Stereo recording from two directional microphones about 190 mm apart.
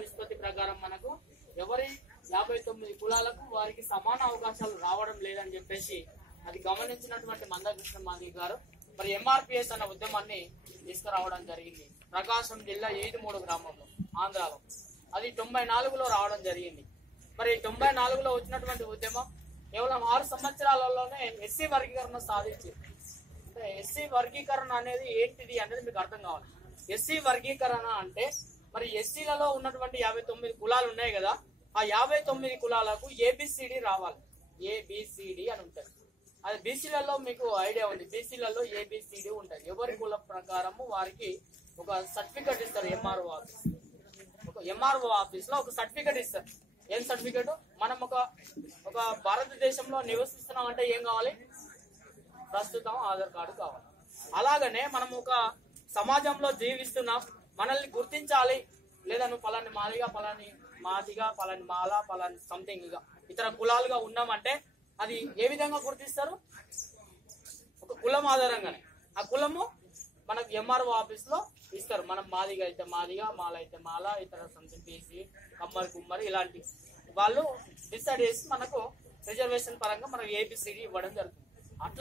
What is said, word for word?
నిష్పత్తి ప్రకారం మనకు ఎవరి యాభై తొమ్మిది కులాలకు వారికి సమాన అవకాశాలు రావడం లేదని చెప్పేసి అది గమనించినటువంటి మందకృష్ణ మాదిగ గారు మరి ఎంఆర్పిఎస్ అన్న ఉద్యమాన్ని తీసుకురావడం జరిగింది ప్రకాశం జిల్లా ఏడుమూడు గ్రామంలో ఆంధ్రాలో. అది తొంభై నాలుగులో రావడం జరిగింది. మరి తొంభై నాలుగులో వచ్చినటువంటి ఉద్యమం కేవలం ఆరు సంవత్సరాలలోనే ఎస్సీ వర్గీకరణ సాధించింది. అంటే ఎస్సీ వర్గీకరణ అనేది ఏంటిది అనేది మీకు అర్థం కావాలి. ఎస్సీ వర్గీకరణ అంటే మరి ఎస్సీలలో ఉన్నటువంటి యాభై తొమ్మిది కులాలు ఉన్నాయి కదా, ఆ యాభై తొమ్మిది కులాలకు ఏబిసిడి రావాలి. ఏబిసిడి అని ఉంటుంది. అది బీసీలలో మీకు ఐడియా ఉంది. బీసీలలో ఏబిసిడి ఉంటుంది. ఎవరి కుల ప్రకారము వారికి ఒక సర్టిఫికెట్ ఇస్తారు. ఎంఆర్ఓ ఆఫీస్ ఒక ఎంఆర్ఓ ఆఫీస్ లో ఒక సర్టిఫికెట్ ఇస్తారు. ఏం సర్టిఫికెట్? మనం ఒక ఒక భారతదేశంలో నివసిస్తున్నాం అంటే ఏం కావాలి? ప్రస్తుతం ఆధార్ కార్డు కావాలి. అలాగనే మనం ఒక సమాజంలో జీవిస్తున్నాం, మనల్ని గుర్తించాలి. లేదా నువ్వు పలాని మాదిగా పలాని మాదిగా పలాని మాల పలాని సంథింగ్ గా ఇతర కులాలుగా ఉన్నామంటే అది ఏ విధంగా గుర్తిస్తారు? ఒక కులం ఆధారంగానే. ఆ కులము మనకు ఎంఆర్ఓ ఆఫీస్ లో ఇస్తారు. మనం మాదిగా అయితే మాదిగా, మాల అయితే మాల, ఇతర సంథింగ్ బీసీ, కమ్మరి కుమ్మరి ఇలాంటి వాళ్ళు డిసైడ్ చేసి మనకు రిజర్వేషన్ పరంగా మనకు ఏబిసిడి ఇవ్వడం జరుగుతుంది.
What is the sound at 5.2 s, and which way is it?
A man's voice, 40° left (ahead or behind).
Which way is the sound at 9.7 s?
5° left (ahead or behind).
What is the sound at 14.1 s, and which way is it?
A man's voice, centre (ahead or behind).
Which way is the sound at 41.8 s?
Centre (ahead or behind).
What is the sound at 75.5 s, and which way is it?
A man's voice, centre (ahead or behind).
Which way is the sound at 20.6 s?
Centre (ahead or behind).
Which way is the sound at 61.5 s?
Centre (ahead or behind).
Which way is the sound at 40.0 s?
5° right (ahead or behind).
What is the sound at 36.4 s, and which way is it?
Speech, centre (ahead or behind).